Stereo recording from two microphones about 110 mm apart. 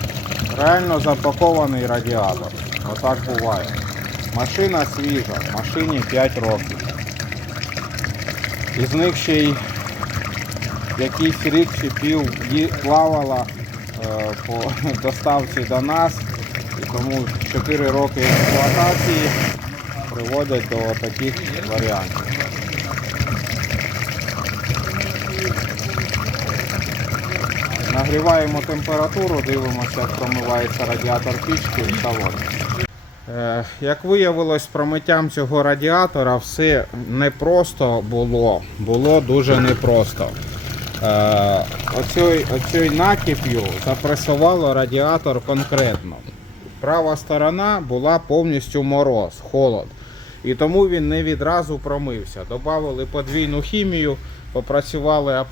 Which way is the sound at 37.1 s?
30° left (ahead or behind).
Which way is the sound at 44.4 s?
55° left (ahead or behind).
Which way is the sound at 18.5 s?
25° left (ahead or behind).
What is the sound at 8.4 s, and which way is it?
Speech, 20° left (ahead or behind).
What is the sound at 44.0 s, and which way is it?
Speech, 40° left (ahead or behind).